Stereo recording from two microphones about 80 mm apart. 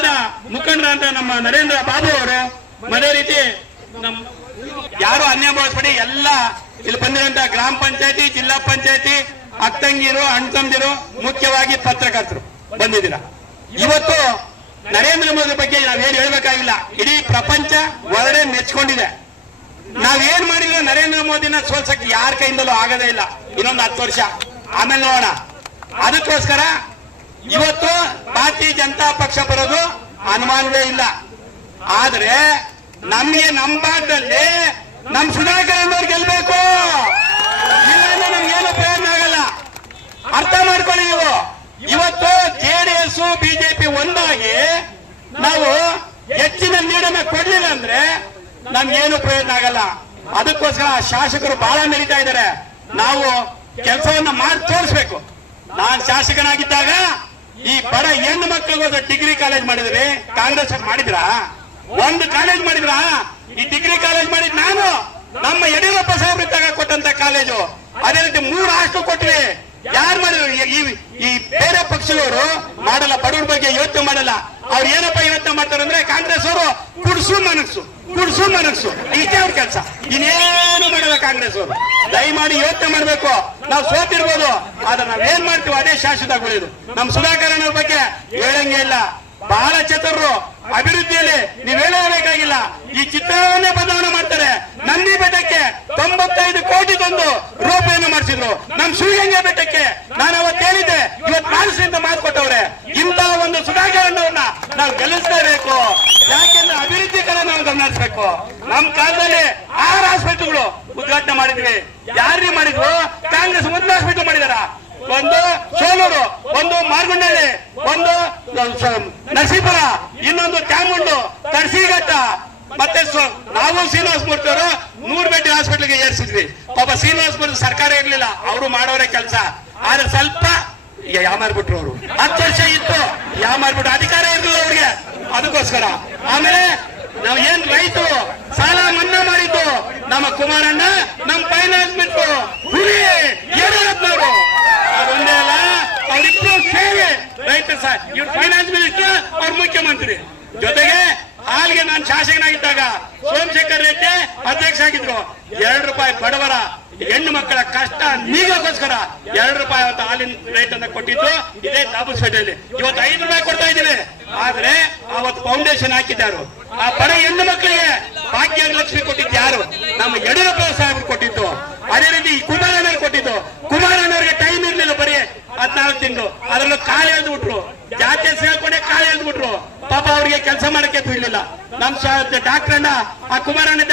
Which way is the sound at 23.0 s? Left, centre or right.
Right.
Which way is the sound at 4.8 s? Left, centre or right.
Right.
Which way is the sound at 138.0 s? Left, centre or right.
Right.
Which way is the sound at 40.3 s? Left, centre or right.
Right.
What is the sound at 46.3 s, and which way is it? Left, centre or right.
A man's voice, right.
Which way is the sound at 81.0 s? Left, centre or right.
Right.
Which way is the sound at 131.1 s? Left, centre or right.
Right.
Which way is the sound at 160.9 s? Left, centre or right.
Right.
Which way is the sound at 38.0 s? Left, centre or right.
Right.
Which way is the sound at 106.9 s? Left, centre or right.
Right.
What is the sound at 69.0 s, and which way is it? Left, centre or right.
A man's voice, right.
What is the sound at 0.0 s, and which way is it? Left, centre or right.
A man's voice, right.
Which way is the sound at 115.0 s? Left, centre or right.
Right.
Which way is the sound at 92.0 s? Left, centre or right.
Right.